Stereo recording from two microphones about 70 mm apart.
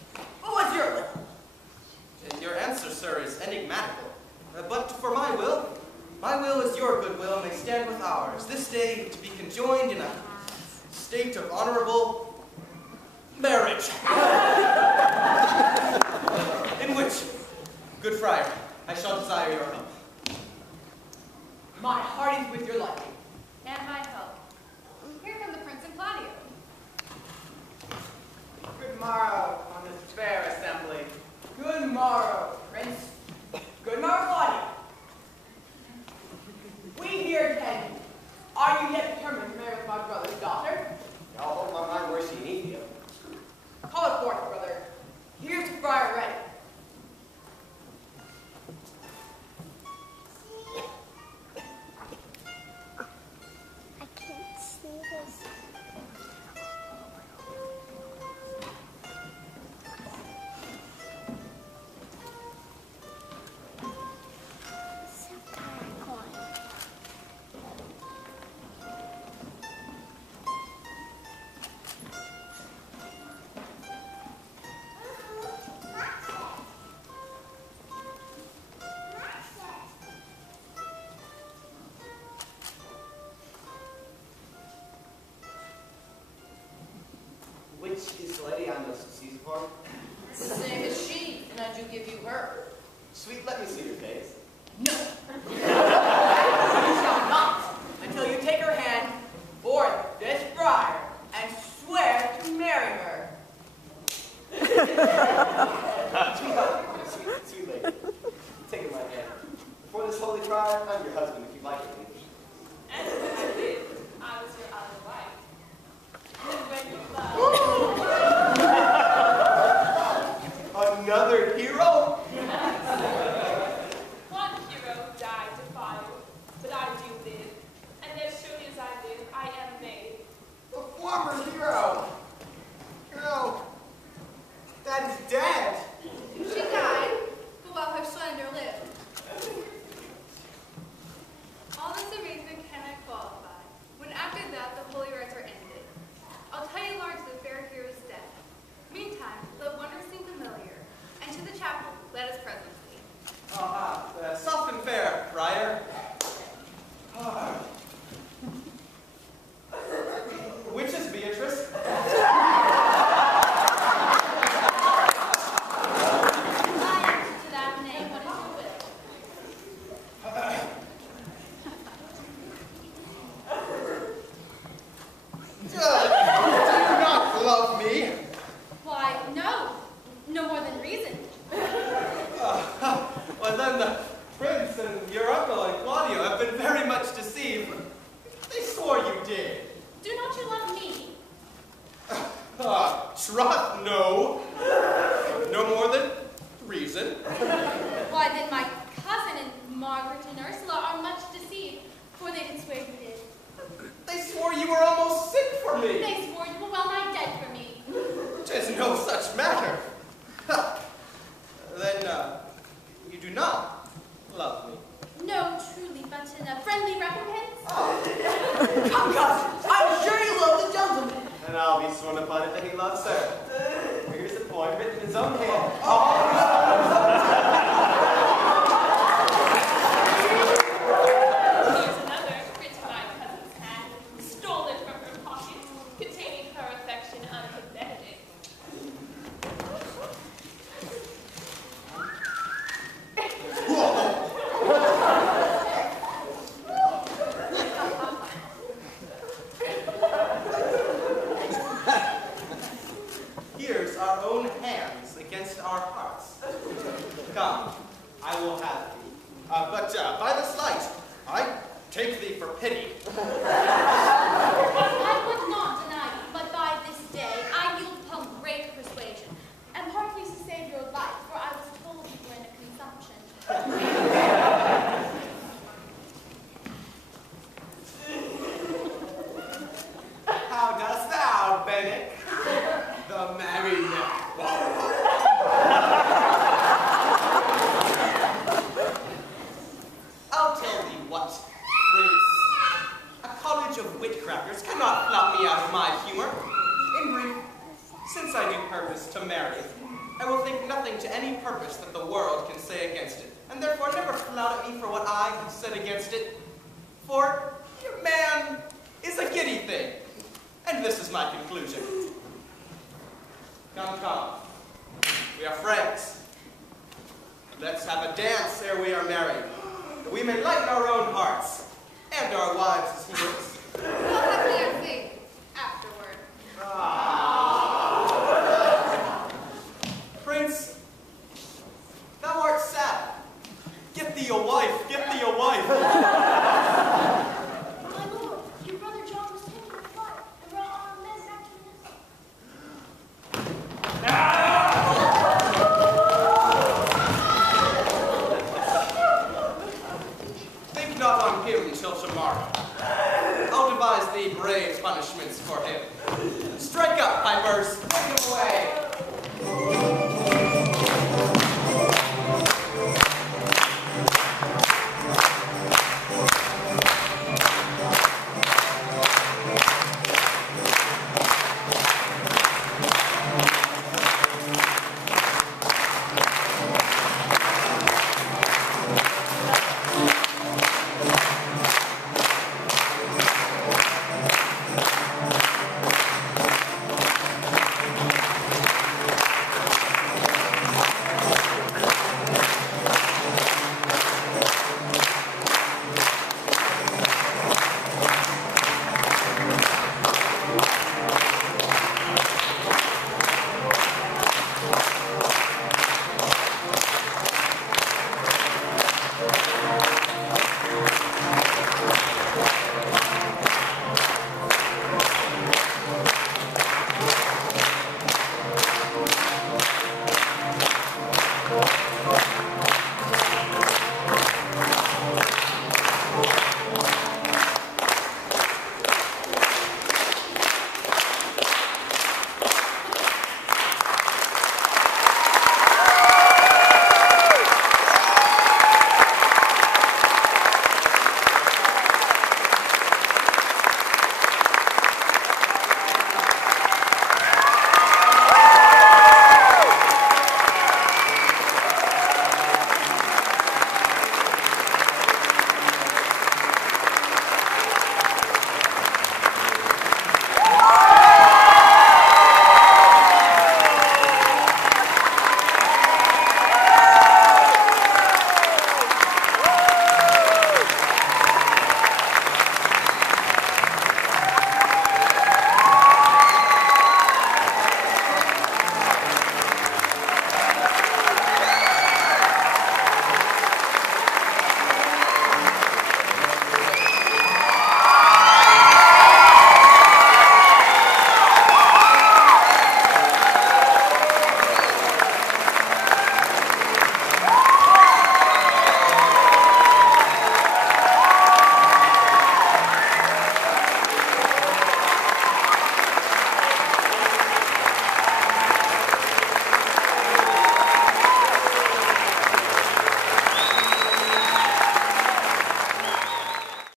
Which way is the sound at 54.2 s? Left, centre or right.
Centre.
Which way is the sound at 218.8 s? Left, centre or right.
Centre.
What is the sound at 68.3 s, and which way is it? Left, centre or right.
Music, centre.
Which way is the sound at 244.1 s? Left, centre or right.
Centre.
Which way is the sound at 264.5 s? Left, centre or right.
Right.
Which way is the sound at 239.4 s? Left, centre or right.
Centre.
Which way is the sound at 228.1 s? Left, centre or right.
Left.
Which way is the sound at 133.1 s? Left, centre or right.
Centre.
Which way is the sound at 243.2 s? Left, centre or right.
Right.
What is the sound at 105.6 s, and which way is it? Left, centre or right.
Dog, left.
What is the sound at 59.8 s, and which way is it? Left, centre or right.
Music, centre.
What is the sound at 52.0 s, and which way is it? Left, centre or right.
Music, centre.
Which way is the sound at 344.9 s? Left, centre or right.
Centre.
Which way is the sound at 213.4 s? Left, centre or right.
Centre.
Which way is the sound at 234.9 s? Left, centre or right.
Centre.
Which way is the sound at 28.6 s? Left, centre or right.
Centre.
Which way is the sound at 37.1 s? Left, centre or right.
Centre.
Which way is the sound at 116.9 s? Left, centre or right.
Centre.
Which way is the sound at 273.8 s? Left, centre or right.
Right.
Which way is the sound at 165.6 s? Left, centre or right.
Left.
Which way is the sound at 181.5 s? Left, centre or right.
Right.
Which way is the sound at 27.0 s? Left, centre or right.
Left.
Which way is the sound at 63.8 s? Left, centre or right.
Centre.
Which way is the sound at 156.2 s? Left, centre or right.
Centre.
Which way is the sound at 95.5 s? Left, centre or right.
Centre.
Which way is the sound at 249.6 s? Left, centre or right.
Right.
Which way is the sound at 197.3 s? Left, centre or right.
Right.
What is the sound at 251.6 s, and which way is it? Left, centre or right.
Chuckle, right.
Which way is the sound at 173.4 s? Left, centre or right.
Left.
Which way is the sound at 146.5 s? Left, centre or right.
Centre.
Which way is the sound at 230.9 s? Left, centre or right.
Left.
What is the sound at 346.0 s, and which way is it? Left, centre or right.
Tap, centre.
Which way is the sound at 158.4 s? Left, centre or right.
Right.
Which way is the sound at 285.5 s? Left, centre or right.
Centre.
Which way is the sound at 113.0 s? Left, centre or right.
Left.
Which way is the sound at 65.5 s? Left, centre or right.
Centre.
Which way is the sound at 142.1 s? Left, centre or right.
Centre.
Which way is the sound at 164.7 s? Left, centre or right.
Right.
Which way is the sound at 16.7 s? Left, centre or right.
Centre.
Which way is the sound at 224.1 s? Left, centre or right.
Centre.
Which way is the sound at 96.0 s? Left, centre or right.
Centre.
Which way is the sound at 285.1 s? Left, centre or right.
Right.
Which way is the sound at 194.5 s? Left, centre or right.
Left.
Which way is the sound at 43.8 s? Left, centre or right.
Centre.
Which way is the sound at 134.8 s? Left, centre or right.
Centre.